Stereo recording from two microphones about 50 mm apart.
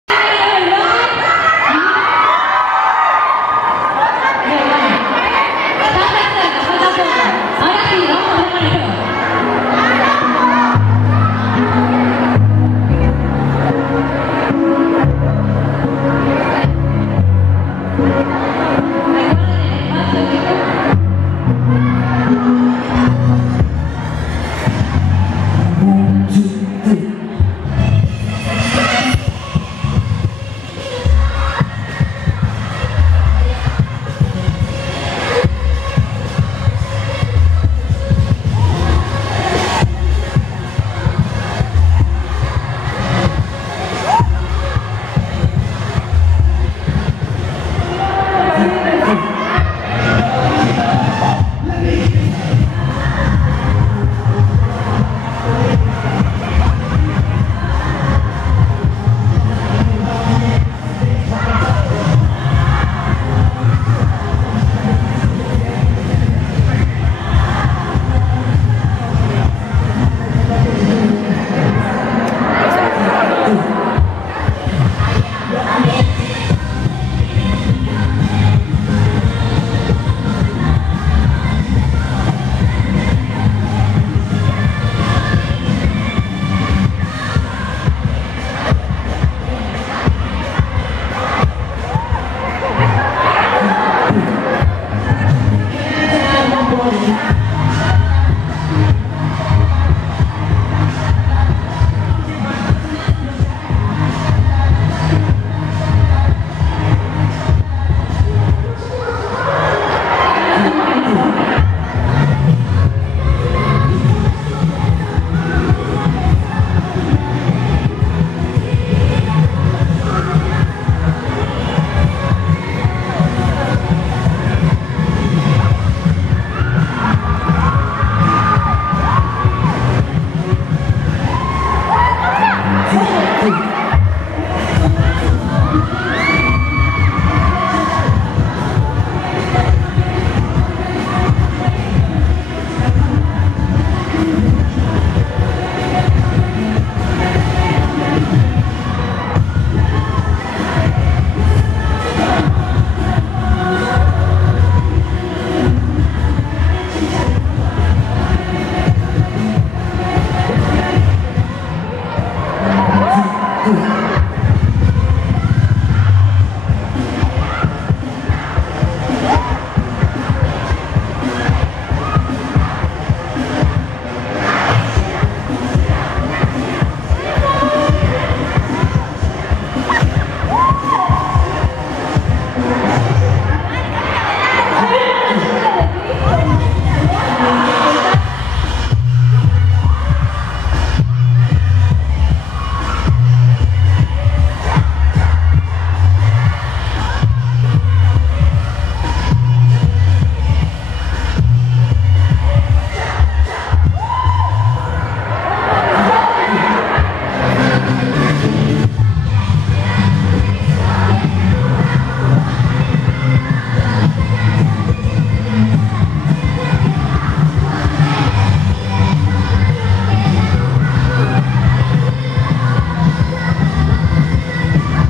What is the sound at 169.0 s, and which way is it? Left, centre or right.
Music, right.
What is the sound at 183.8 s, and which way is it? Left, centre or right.
Chatter, right.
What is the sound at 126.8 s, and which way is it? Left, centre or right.
Music, right.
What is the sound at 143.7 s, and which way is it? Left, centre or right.
Train, right.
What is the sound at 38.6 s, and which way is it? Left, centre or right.
Music, right.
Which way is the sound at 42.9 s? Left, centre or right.
Right.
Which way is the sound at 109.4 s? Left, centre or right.
Right.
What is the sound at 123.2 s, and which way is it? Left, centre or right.
Music, right.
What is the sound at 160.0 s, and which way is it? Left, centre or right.
Music, right.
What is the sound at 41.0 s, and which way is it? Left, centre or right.
Music, right.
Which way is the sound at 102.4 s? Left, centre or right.
Right.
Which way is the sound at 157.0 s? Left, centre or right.
Right.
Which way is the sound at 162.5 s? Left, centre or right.
Right.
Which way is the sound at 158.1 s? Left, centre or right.
Right.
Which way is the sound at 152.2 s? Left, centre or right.
Right.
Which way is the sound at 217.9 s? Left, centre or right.
Right.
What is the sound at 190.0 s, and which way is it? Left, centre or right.
Music, right.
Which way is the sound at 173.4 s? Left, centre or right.
Right.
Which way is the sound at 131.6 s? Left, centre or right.
Right.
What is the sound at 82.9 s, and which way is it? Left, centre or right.
Music, right.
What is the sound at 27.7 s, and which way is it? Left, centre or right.
Music, right.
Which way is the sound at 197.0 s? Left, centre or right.
Right.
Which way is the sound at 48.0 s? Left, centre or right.
Right.